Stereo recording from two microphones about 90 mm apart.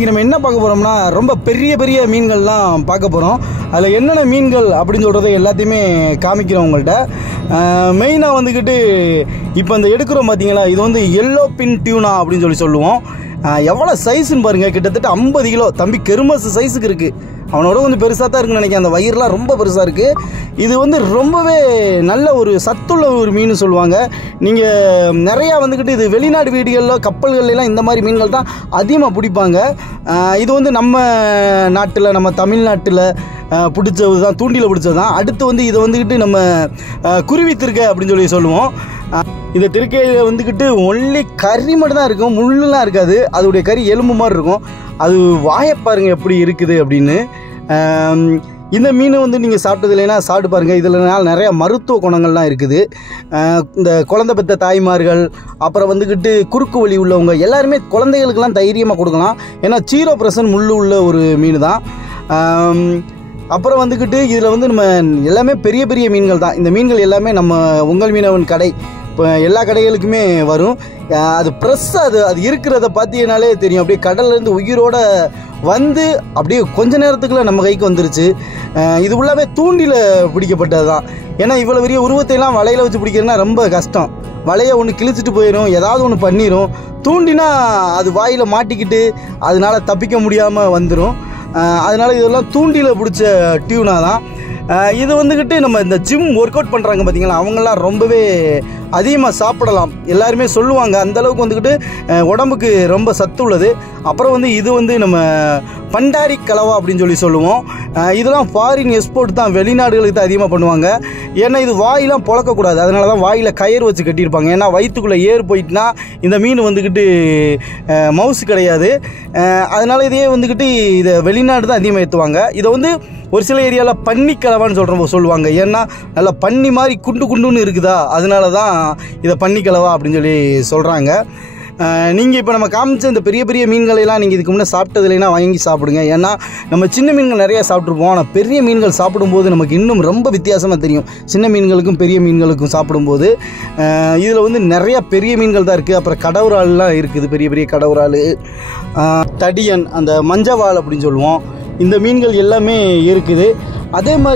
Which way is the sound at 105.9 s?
40° left (ahead or behind).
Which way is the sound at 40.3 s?
40° left (ahead or behind).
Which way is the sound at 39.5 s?
90° left.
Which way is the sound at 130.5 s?
45° left (ahead or behind).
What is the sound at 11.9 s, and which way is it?
Speech, 50° left (ahead or behind).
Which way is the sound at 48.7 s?
45° left (ahead or behind).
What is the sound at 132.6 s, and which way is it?
Speech, 40° left (ahead or behind).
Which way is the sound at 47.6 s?
35° left (ahead or behind).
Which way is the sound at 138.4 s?
40° left (ahead or behind).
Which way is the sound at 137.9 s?
15° left (ahead or behind).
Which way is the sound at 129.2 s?
30° left (ahead or behind).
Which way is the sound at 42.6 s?
45° left (ahead or behind).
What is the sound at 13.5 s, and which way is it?
Speech, 45° left (ahead or behind).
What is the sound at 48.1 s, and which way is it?
Speech, 20° left (ahead or behind).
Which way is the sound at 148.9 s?
70° left (ahead or behind).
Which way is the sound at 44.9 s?
25° left (ahead or behind).